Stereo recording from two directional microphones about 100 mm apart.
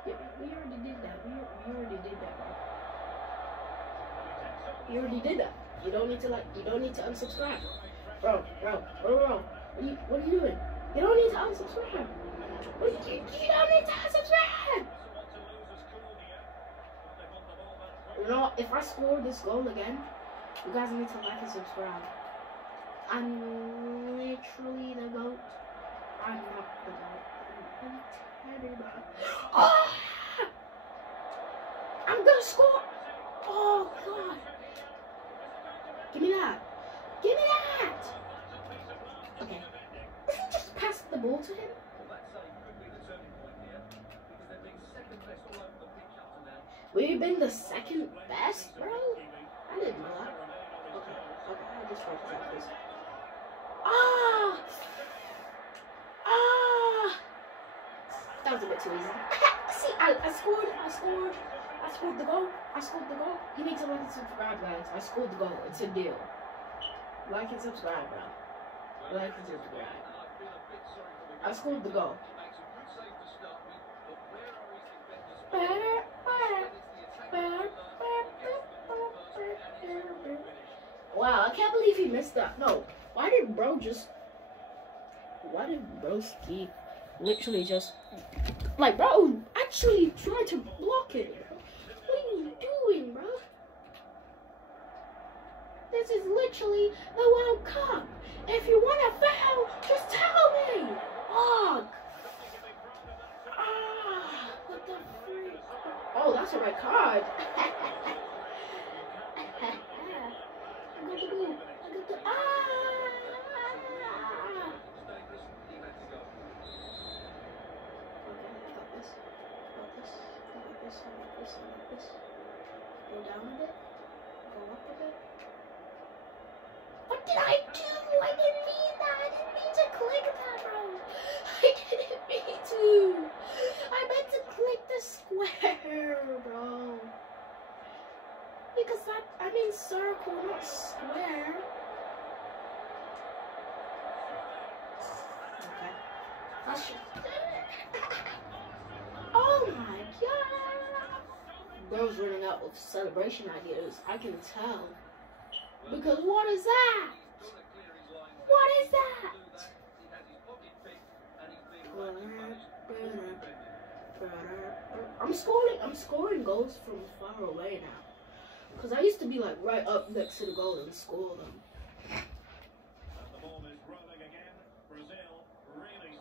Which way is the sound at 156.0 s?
25° left (ahead or behind).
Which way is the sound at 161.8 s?
25° left (ahead or behind).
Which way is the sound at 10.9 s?
25° left (ahead or behind).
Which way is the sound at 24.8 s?
25° left (ahead or behind).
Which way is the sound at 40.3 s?
25° left (ahead or behind).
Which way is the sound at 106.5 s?
25° left (ahead or behind).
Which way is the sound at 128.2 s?
30° left (ahead or behind).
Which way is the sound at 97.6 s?
25° left (ahead or behind).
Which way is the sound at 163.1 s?
25° left (ahead or behind).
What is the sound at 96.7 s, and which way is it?
Child singing, 10° right (ahead or behind).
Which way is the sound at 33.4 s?
25° left (ahead or behind).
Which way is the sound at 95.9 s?
25° left (ahead or behind).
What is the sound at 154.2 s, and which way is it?
A woman's voice, 25° left (ahead or behind).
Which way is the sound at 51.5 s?
25° left (ahead or behind).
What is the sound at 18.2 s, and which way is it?
Speech, 30° left (ahead or behind).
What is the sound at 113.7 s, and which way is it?
Chatter, 25° left (ahead or behind).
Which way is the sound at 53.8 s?
25° left (ahead or behind).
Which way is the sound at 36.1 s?
30° left (ahead or behind).